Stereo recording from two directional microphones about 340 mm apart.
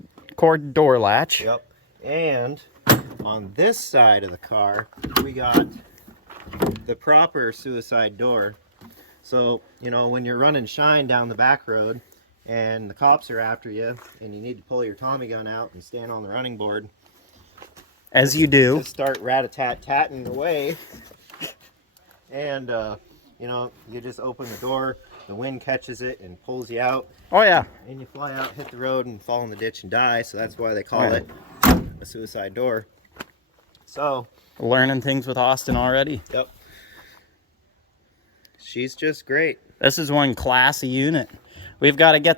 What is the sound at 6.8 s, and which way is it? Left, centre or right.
Speech, right.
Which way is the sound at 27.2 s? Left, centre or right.
Centre.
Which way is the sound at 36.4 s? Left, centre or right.
Left.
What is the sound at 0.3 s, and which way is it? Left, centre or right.
Speech, centre.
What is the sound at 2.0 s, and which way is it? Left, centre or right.
Speech, right.